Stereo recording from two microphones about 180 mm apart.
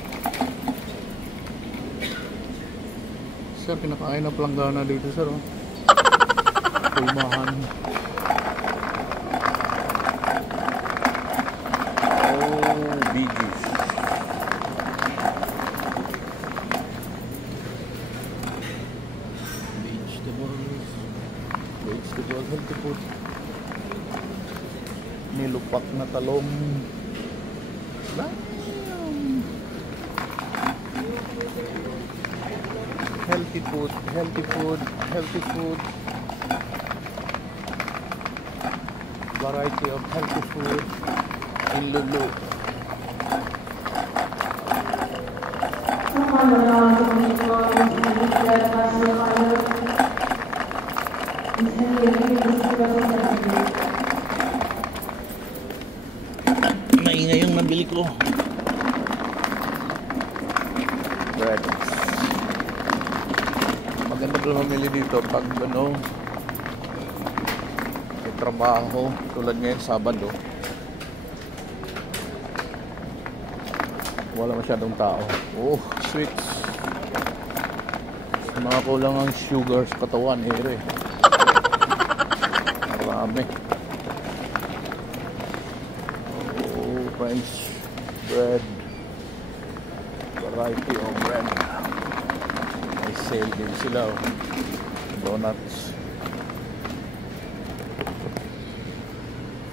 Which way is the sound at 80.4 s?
Centre (ahead or behind).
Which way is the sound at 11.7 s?
10° right (ahead or behind).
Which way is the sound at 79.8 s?
15° right (ahead or behind).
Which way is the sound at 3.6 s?
20° right (ahead or behind).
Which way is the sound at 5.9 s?
Centre (ahead or behind).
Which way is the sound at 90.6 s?
5° right (ahead or behind).